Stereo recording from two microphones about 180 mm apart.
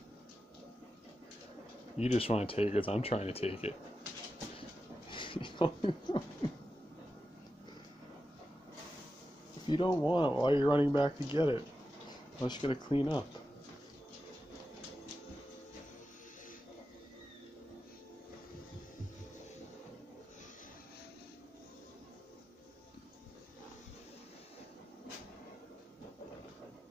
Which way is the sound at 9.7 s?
25° left (ahead or behind).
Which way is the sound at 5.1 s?
30° left (ahead or behind).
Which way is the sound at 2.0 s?
35° left (ahead or behind).